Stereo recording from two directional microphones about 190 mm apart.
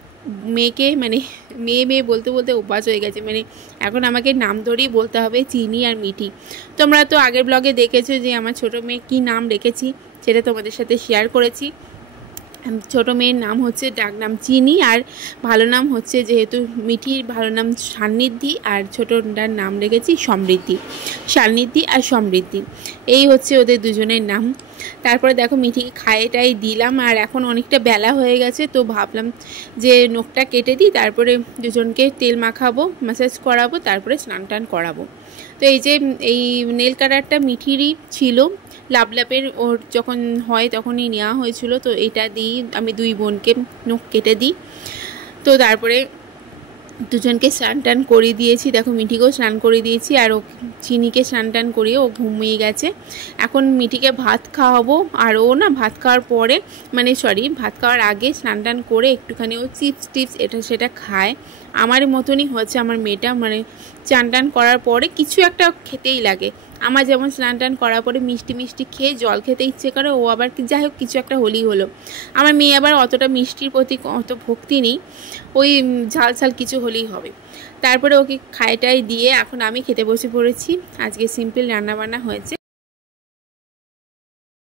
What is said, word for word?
মেয়েকে মানে মেয়ে মেয়ে বলতে বলতে অভ্যাস হয়ে গেছে, মানে এখন আমাকে নাম ধরেই বলতে হবে চিনি আর মিঠি। তোমরা তো আগের ব্লগে দেখেছো যে আমার ছোটো মেয়ে কী নাম রেখেছি, সেটা তোমাদের সাথে শেয়ার করেছি। ছোটো মেয়ের নাম হচ্ছে ডাক নাম চিনি, আর ভালো নাম হচ্ছে যেহেতু মিঠির ভালো নাম সান্নিধি, আর ছোটোটার নাম রেখেছি সমৃদ্ধি, সান্নিধি আর সমৃদ্ধি, এই হচ্ছে ওদের দুজনের নাম। তারপরে দেখো মিঠিকে খাইয়েটাই দিলাম, আর এখন অনেকটা বেলা হয়ে গেছে, তো ভাবলাম যে নখটা কেটে দিই, তারপরে দুজনকে তেল মাখাবো, ম্যাসাজ করাবো, তারপরে স্নান টান করাবো। তো এই যে এই নেল কাটারটা মিঠিরই ছিল, লাভলাপের ওর যখন হয় তখনই নেওয়া হয়েছিল, তো এটা দিই আমি দুই বোনকে নখ কেটে দিই। তো তারপরে দুজনকে স্নান টান করিয়ে দিয়েছি, দেখো মিঠিকেও স্নান করিয়ে দিয়েছি, আর ও চিনিকে স্নান টান করিয়ে ও ঘুমিয়ে গেছে। এখন মিঠিকে ভাত খাওয়াবো, আর ও না ভাত খাওয়ার পরে মানে সরি ভাত খাওয়ার আগে স্নান টান করে একটুখানি ও চিপস টিপস এটা সেটা খায়। আমার মতনই হচ্ছে আমার মেয়েটা, মানে স্নান টান করার পরে কিছু একটা খেতেই লাগে। আমার যেমন স্নান টান করার পরে মিষ্টি মিষ্টি খেয়ে জল খেতে ইচ্ছে করে, ও আবার যাই হোক কিছু একটা হলেই হলো। আমার মেয়ে আবার অতটা মিষ্টির প্রতি অত ভক্তি নেই, ওই ঝাল ঝাল কিছু হলেই হবে। তারপরে ওকে খাইটাই দিয়ে এখন আমি খেতে বসে পড়েছি। আজকে সিম্পল রান্নাবান্না হয়েছে।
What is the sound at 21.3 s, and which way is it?
Speech, 50° right (ahead or behind).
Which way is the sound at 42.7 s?
50° right (ahead or behind).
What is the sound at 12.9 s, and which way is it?
Speech, 45° right (ahead or behind).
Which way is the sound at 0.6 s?
50° right (ahead or behind).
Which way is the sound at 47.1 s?
50° right (ahead or behind).